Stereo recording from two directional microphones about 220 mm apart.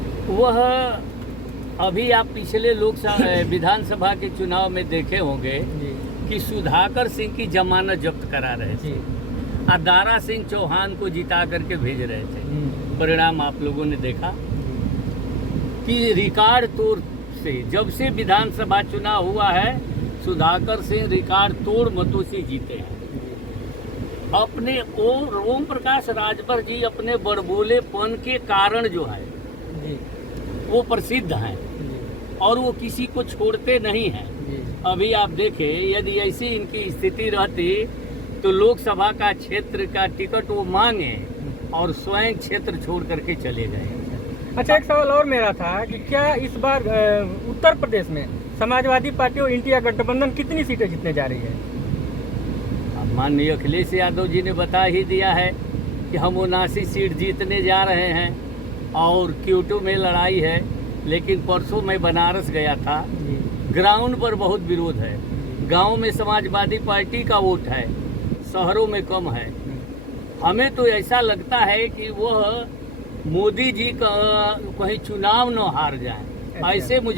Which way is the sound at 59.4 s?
10° right (ahead or behind).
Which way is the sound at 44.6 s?
10° left (ahead or behind).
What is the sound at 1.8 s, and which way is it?
Speech, 15° right (ahead or behind).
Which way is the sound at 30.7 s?
35° left (ahead or behind).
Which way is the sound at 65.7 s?
15° right (ahead or behind).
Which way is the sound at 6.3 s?
30° right (ahead or behind).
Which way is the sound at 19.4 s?
5° left (ahead or behind).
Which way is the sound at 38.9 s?
5° right (ahead or behind).